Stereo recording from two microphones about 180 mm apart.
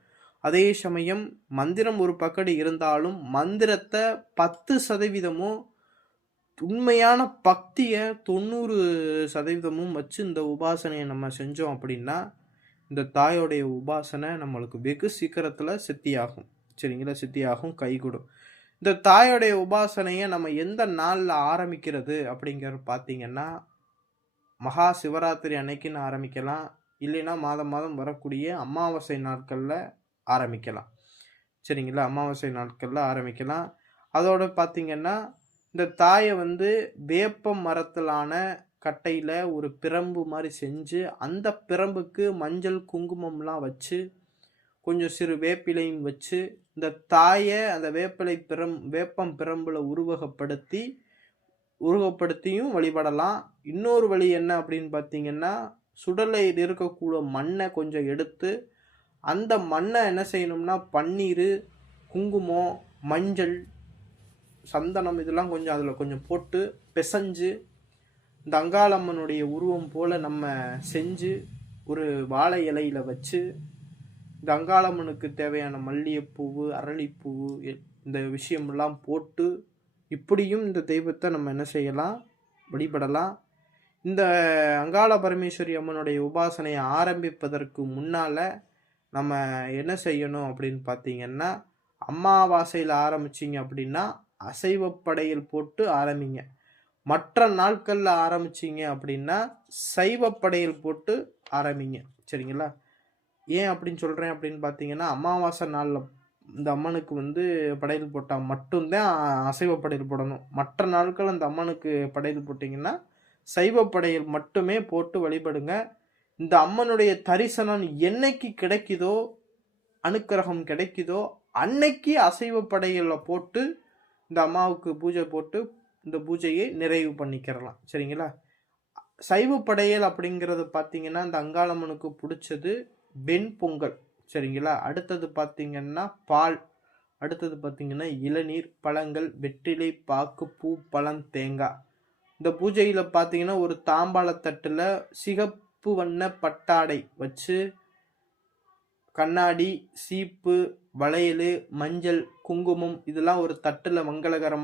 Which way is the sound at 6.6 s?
10° right (ahead or behind).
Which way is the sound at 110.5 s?
10° right (ahead or behind).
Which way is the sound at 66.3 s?
15° right (ahead or behind).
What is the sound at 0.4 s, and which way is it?
Speech, 15° right (ahead or behind).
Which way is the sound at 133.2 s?
10° right (ahead or behind).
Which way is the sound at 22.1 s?
15° right (ahead or behind).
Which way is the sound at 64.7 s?
10° right (ahead or behind).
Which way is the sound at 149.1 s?
10° right (ahead or behind).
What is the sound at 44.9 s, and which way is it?
Speech, 10° right (ahead or behind).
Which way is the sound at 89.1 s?
15° right (ahead or behind).